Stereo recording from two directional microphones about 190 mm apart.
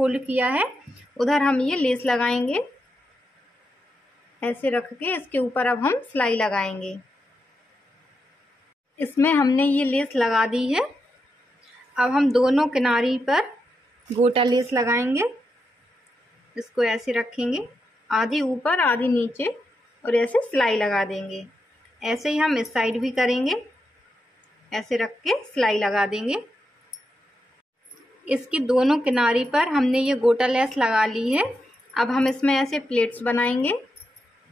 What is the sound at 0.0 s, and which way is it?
Speech, 5° right (ahead or behind).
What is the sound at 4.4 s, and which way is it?
A woman's voice, 10° left (ahead or behind).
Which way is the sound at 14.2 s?
30° right (ahead or behind).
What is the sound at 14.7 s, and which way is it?
Speech, 15° right (ahead or behind).